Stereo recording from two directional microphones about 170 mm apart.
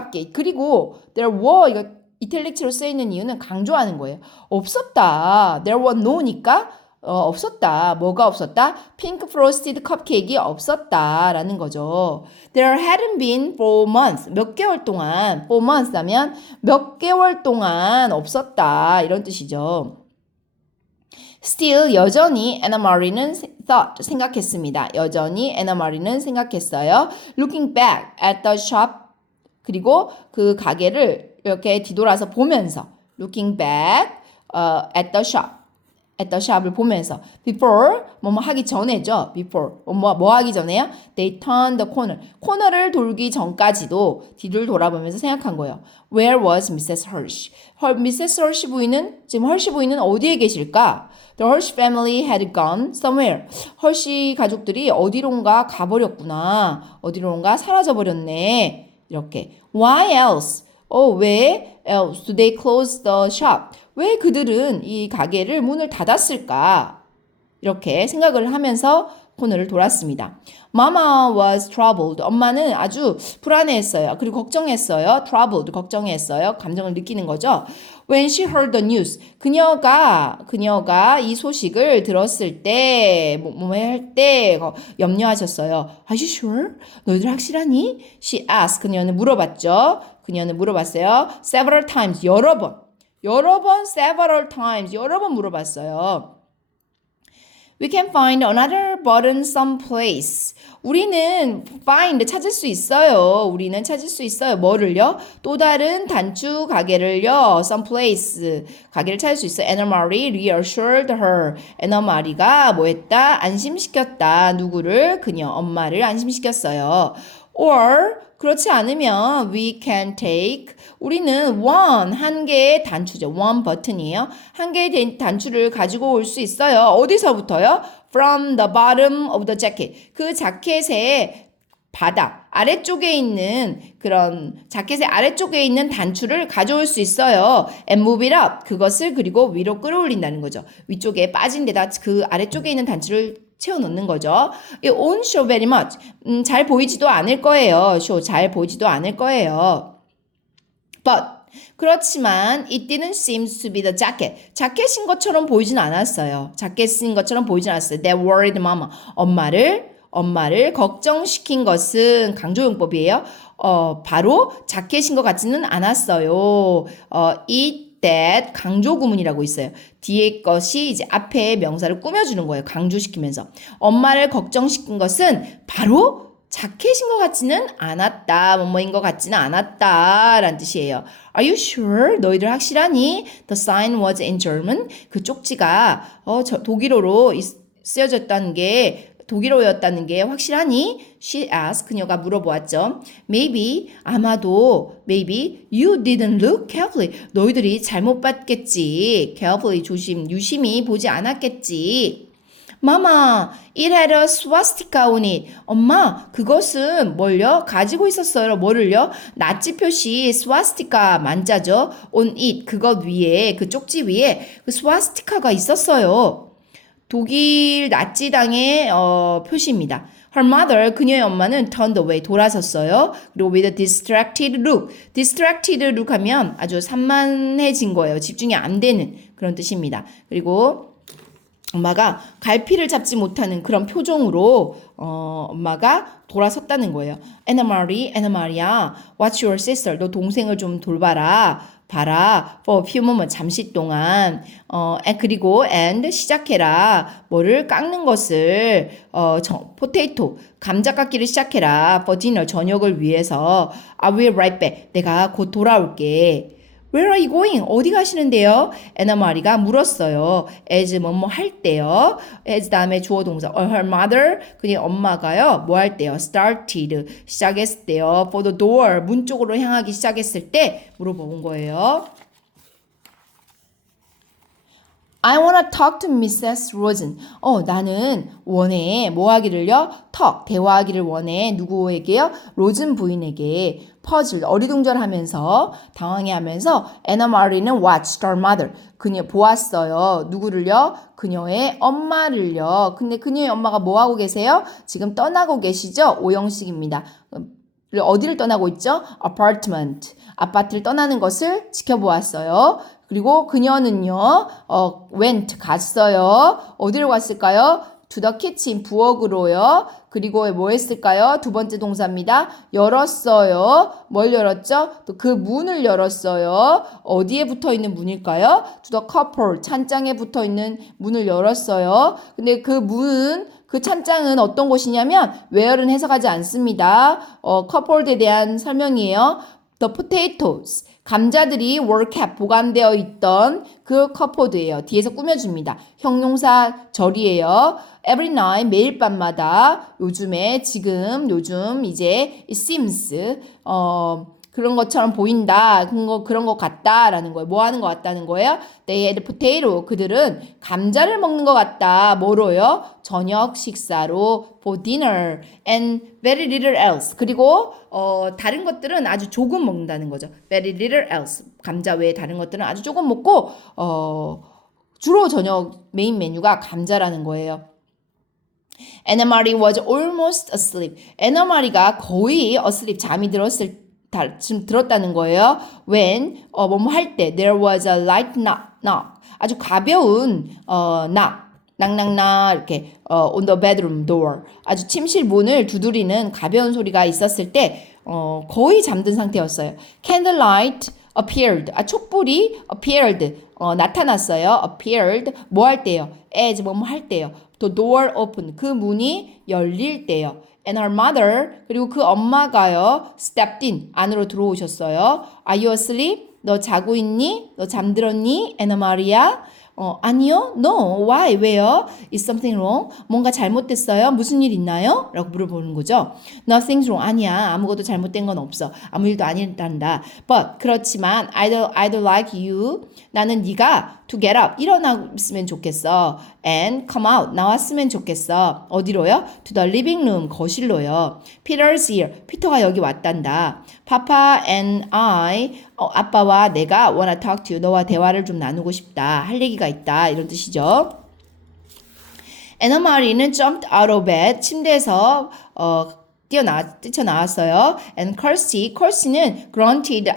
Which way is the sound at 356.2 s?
45° left (ahead or behind).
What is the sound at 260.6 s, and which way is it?
A woman's voice, 45° left (ahead or behind).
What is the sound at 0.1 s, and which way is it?
A woman's voice, 30° left (ahead or behind).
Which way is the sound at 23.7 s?
30° left (ahead or behind).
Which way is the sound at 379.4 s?
35° left (ahead or behind).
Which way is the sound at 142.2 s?
45° left (ahead or behind).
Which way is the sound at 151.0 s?
40° left (ahead or behind).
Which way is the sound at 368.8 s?
35° left (ahead or behind).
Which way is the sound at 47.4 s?
30° left (ahead or behind).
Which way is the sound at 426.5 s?
40° left (ahead or behind).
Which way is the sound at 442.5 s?
45° left (ahead or behind).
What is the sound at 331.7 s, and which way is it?
Speech, 25° left (ahead or behind).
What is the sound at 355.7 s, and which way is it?
Speech, 30° left (ahead or behind).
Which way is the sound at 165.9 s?
40° left (ahead or behind).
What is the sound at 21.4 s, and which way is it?
A woman's voice, 30° left (ahead or behind).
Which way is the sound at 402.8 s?
35° left (ahead or behind).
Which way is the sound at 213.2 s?
45° left (ahead or behind).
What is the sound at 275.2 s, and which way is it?
A woman's voice, 25° left (ahead or behind).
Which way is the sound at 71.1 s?
35° left (ahead or behind).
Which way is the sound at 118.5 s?
35° left (ahead or behind).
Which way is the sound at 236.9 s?
40° left (ahead or behind).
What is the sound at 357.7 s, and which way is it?
A woman's voice, 45° left (ahead or behind).